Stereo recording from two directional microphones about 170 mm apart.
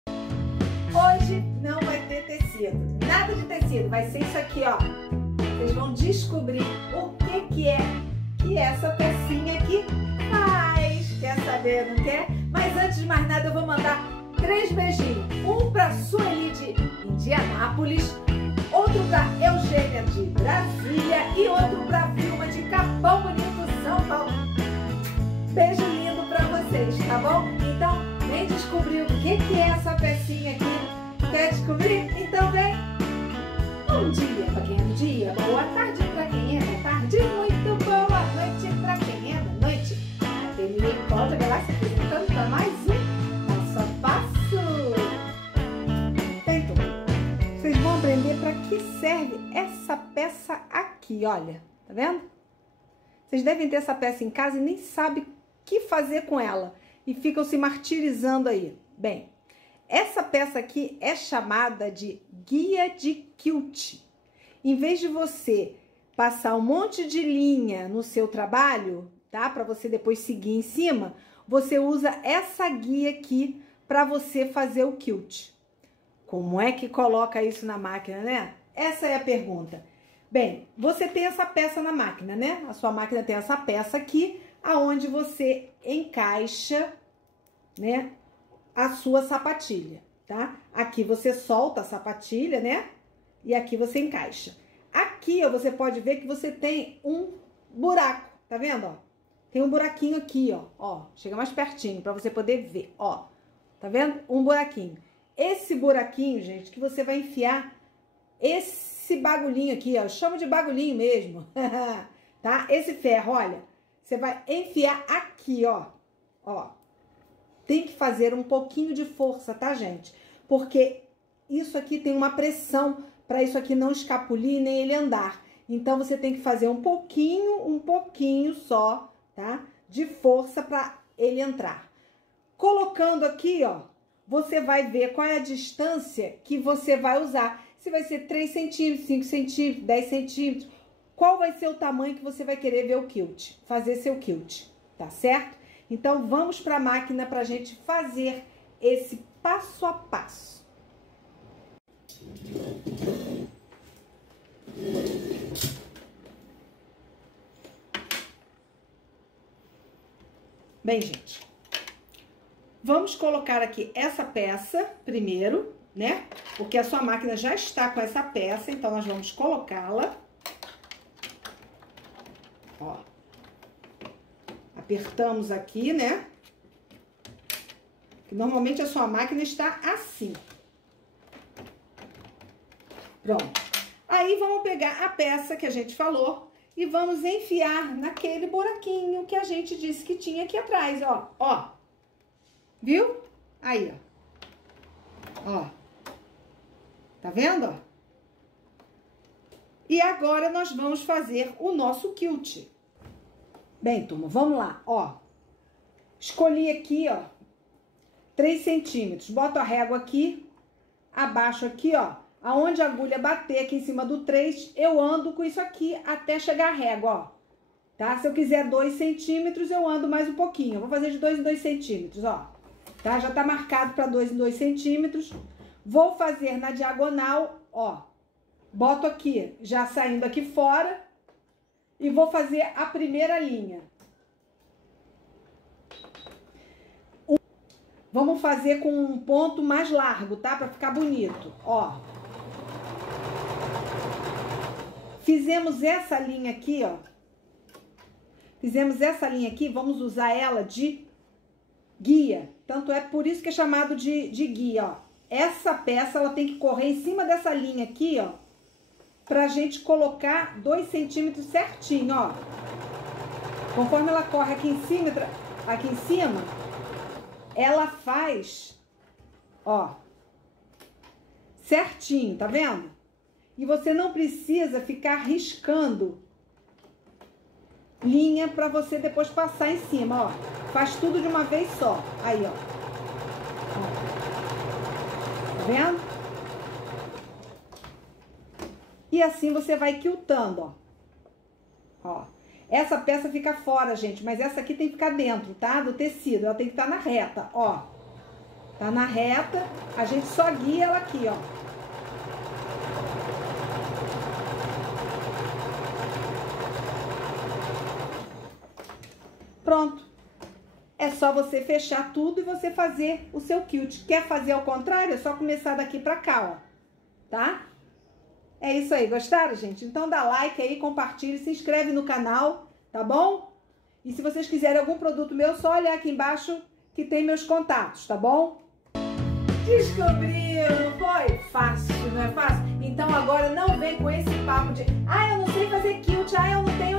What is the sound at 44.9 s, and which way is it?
Music, centre (ahead or behind).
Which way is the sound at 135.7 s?
30° left (ahead or behind).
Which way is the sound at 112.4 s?
45° left (ahead or behind).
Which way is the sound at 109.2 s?
35° left (ahead or behind).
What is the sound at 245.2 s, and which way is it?
Speech, 35° left (ahead or behind).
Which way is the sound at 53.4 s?
15° left (ahead or behind).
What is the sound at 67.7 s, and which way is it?
A woman's voice, 20° left (ahead or behind).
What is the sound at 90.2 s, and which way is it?
A woman's voice, 40° left (ahead or behind).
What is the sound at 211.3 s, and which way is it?
A woman's voice, 35° left (ahead or behind).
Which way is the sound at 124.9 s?
35° left (ahead or behind).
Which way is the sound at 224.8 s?
35° left (ahead or behind).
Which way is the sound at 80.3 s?
45° left (ahead or behind).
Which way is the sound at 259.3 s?
35° left (ahead or behind).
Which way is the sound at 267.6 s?
40° left (ahead or behind).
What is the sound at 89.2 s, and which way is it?
A woman's voice, 25° left (ahead or behind).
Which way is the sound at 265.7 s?
40° left (ahead or behind).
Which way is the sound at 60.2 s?
25° left (ahead or behind).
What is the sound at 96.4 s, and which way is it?
Speech, 25° left (ahead or behind).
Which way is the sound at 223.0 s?
35° left (ahead or behind).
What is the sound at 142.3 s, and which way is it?
A woman's voice, 30° left (ahead or behind).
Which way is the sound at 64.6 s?
15° left (ahead or behind).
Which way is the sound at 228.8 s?
35° left (ahead or behind).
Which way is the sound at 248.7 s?
40° left (ahead or behind).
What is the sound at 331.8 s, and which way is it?
Music, centre (ahead or behind).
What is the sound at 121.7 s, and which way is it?
Speech, 20° left (ahead or behind).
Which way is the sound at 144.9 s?
35° left (ahead or behind).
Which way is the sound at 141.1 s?
45° left (ahead or behind).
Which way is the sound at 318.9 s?
25° left (ahead or behind).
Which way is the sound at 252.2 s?
40° left (ahead or behind).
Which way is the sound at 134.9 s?
40° left (ahead or behind).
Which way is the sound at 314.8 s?
30° left (ahead or behind).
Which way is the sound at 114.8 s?
35° left (ahead or behind).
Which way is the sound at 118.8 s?
25° left (ahead or behind).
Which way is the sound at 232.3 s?
35° left (ahead or behind).